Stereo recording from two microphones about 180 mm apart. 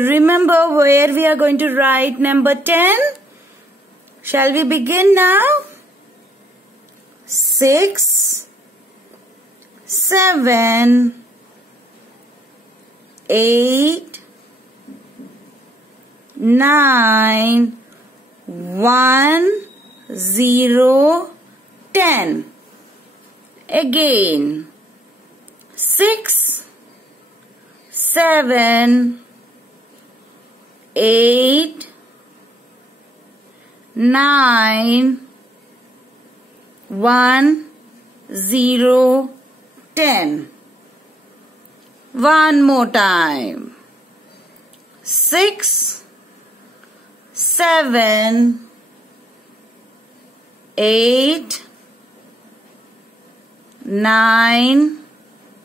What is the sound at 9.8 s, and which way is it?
Speech, 15° right (ahead or behind).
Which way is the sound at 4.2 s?
10° right (ahead or behind).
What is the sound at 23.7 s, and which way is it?
Speech, 10° right (ahead or behind).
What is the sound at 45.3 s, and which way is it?
Speech, 5° right (ahead or behind).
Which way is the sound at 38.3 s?
10° right (ahead or behind).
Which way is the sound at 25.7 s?
10° right (ahead or behind).